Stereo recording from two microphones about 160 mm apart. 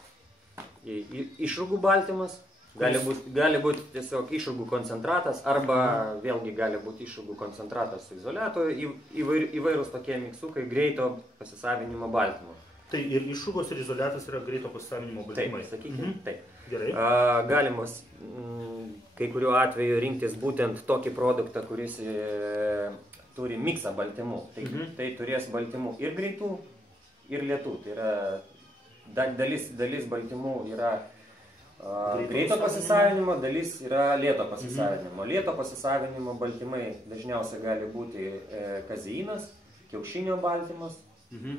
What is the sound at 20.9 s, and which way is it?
Speech, 10° right (ahead or behind).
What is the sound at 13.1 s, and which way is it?
A man's voice, 25° left (ahead or behind).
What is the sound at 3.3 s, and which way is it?
Speech, 5° right (ahead or behind).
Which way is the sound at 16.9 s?
15° right (ahead or behind).